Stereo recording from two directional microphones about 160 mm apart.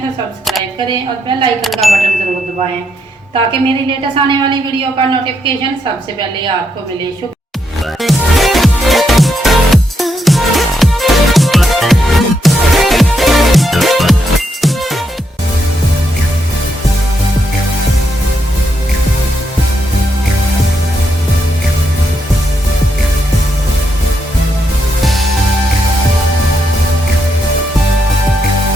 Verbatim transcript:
Subscribe करें और bell icon का बटन जरूर दबाएं ताकि मेरी लेटेस्ट आने वाली वीडियो का नोटिफिकेशन सबसे पहले आपको मिले। शुक्रिया।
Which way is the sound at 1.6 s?
Centre (ahead or behind).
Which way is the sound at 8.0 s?
Centre (ahead or behind).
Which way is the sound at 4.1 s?
30° right (ahead or behind).